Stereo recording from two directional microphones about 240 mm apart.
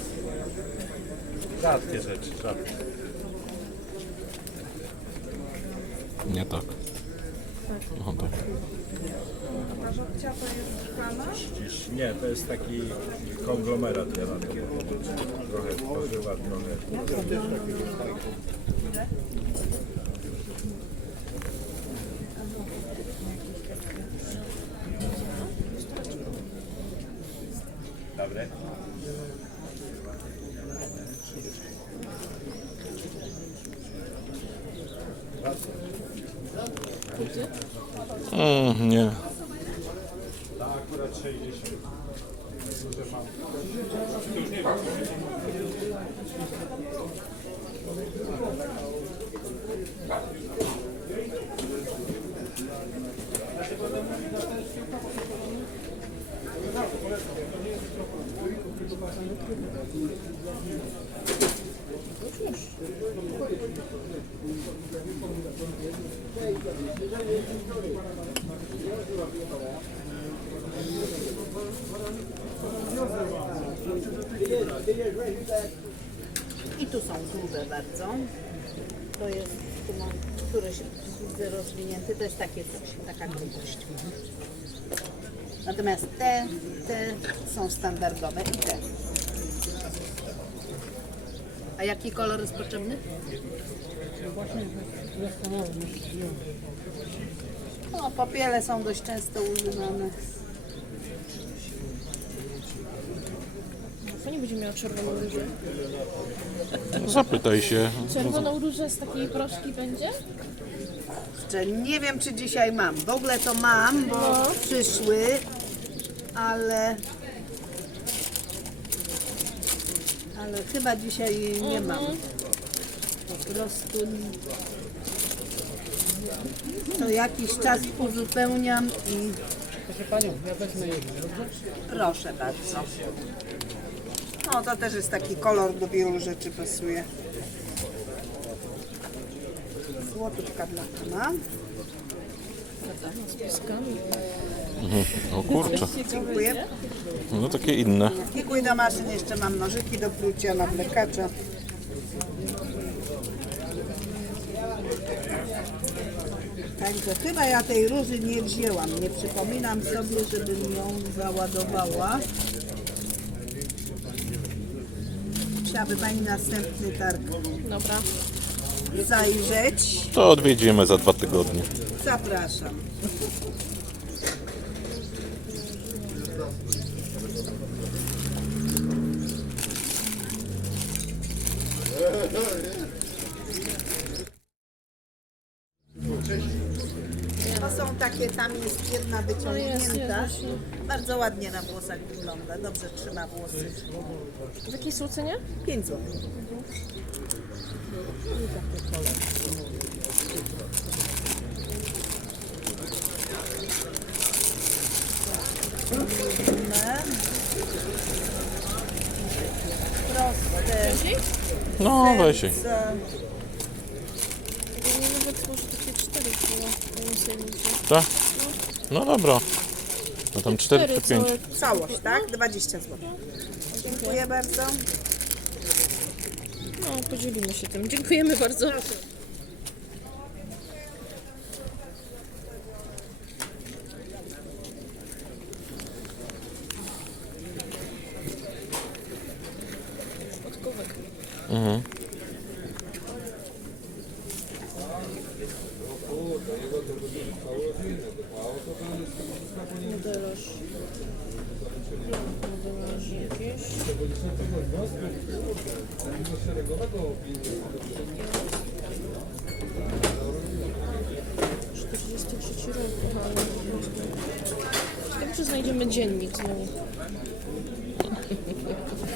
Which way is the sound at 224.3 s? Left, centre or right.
Centre.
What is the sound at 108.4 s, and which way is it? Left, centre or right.
A woman's voice, right.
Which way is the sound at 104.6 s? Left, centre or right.
Right.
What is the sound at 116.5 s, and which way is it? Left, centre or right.
Speech, centre.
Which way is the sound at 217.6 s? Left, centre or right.
Centre.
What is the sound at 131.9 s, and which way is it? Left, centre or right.
Speech, centre.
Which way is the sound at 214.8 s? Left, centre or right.
Centre.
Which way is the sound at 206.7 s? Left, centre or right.
Centre.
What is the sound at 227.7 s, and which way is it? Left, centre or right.
Speech, left.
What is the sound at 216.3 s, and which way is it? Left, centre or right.
Crumpling, centre.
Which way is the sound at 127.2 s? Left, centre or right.
Centre.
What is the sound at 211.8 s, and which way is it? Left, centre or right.
Speech, centre.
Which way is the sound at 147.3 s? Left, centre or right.
Centre.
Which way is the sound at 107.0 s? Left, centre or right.
Centre.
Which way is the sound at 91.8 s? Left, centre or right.
Centre.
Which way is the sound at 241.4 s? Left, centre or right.
Centre.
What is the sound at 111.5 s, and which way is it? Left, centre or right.
A woman's voice, centre.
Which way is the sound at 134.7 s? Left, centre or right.
Centre.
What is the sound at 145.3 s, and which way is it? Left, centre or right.
Speech, centre.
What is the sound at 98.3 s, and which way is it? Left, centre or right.
A woman's voice, centre.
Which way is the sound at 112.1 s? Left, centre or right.
Centre.